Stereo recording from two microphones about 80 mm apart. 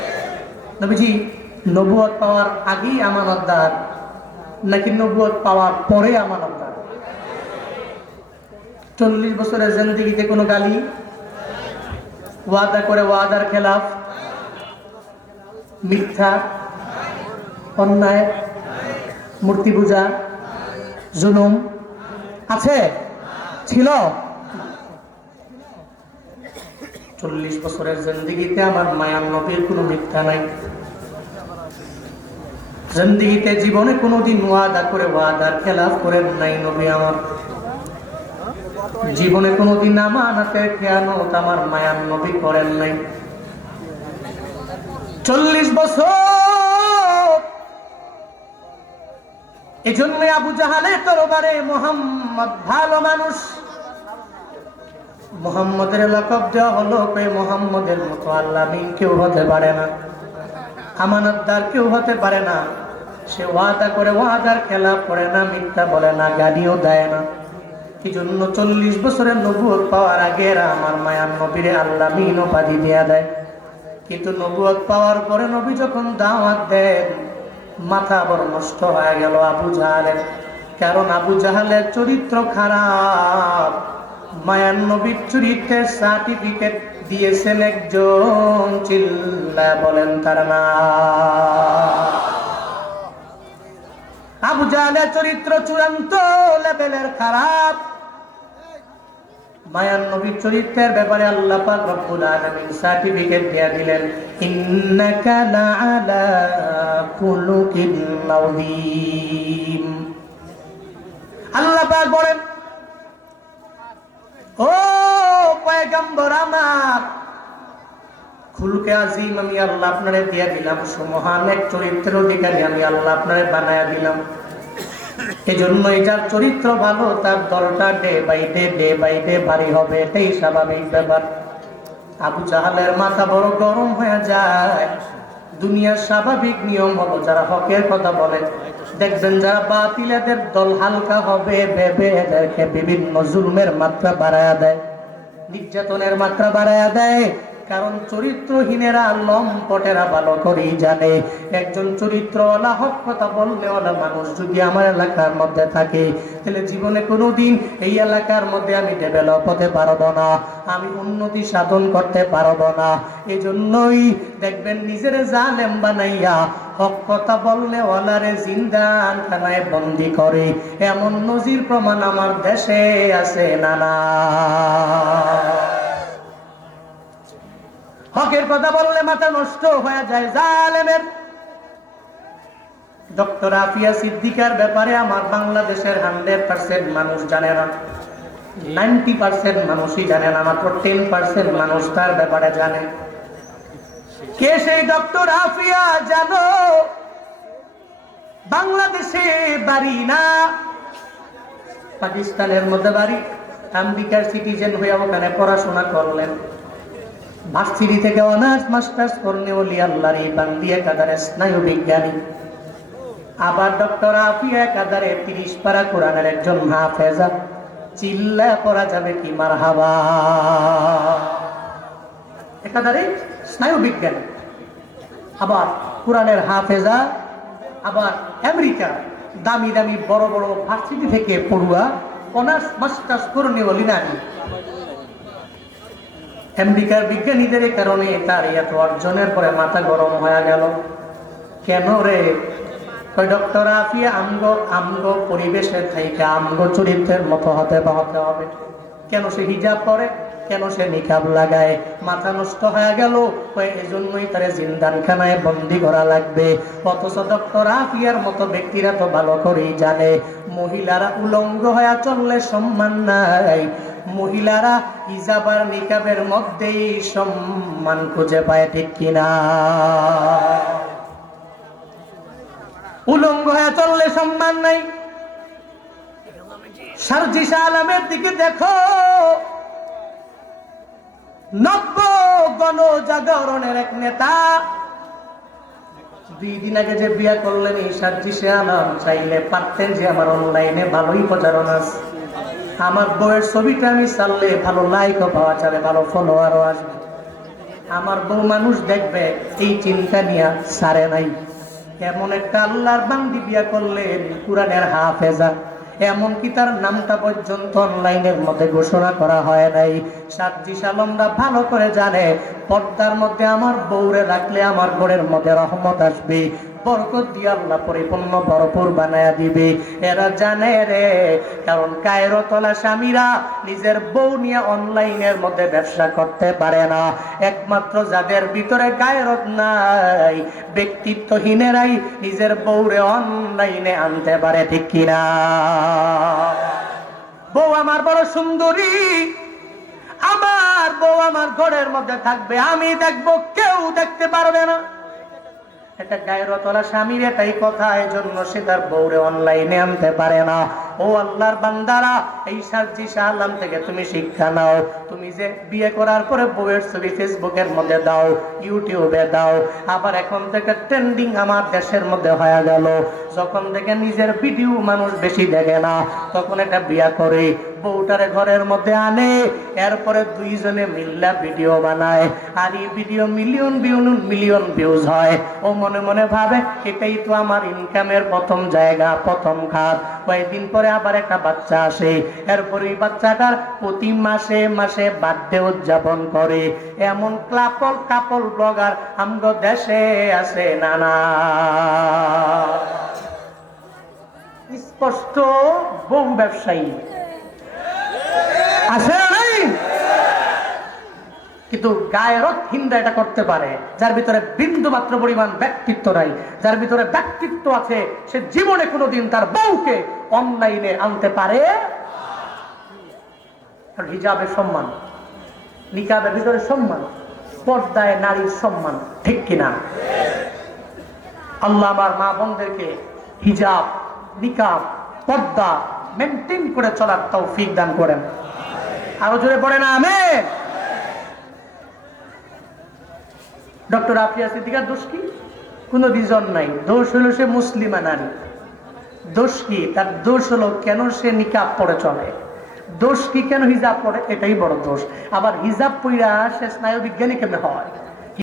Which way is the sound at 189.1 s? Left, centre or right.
Left.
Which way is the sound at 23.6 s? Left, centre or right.
Left.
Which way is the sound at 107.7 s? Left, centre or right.
Left.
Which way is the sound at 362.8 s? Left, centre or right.
Centre.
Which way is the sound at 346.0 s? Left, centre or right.
Right.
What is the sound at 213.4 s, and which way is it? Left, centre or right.
A man's voice, left.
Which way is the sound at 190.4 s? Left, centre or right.
Left.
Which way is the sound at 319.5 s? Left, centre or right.
Left.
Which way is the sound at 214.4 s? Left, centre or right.
Right.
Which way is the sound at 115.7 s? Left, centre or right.
Left.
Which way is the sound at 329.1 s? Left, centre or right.
Left.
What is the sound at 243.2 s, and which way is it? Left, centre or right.
A man's voice, left.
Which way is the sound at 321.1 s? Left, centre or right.
Right.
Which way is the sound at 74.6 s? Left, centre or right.
Left.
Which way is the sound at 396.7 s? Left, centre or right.
Right.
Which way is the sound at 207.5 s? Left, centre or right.
Left.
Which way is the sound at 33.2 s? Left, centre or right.
Left.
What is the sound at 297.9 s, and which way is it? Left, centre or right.
A man's voice, left.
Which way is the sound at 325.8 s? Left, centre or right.
Centre.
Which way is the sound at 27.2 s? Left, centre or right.
Left.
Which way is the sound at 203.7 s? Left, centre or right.
Left.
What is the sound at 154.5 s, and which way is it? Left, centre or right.
Speech, left.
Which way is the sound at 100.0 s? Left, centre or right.
Left.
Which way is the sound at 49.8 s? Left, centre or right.
Left.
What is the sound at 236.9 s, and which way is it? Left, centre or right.
A man's voice, left.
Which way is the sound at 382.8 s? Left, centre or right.
Right.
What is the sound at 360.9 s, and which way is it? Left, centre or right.
A man's voice, centre.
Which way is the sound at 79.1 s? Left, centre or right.
Right.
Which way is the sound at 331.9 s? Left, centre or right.
Left.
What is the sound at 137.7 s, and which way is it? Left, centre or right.
Speech, left.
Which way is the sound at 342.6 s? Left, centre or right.
Left.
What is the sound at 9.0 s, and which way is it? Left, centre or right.
A woman's voice, left.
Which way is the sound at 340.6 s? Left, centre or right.
Centre.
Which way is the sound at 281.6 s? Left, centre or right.
Left.